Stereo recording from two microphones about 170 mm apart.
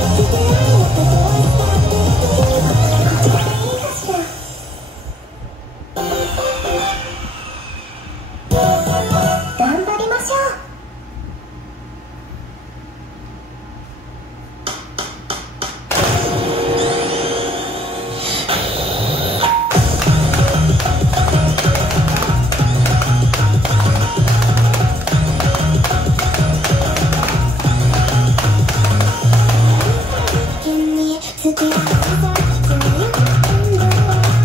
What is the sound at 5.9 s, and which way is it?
Music, 35° right (ahead or behind).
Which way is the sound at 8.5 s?
35° right (ahead or behind).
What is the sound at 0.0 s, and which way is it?
Music, 30° right (ahead or behind).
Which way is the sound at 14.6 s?
35° right (ahead or behind).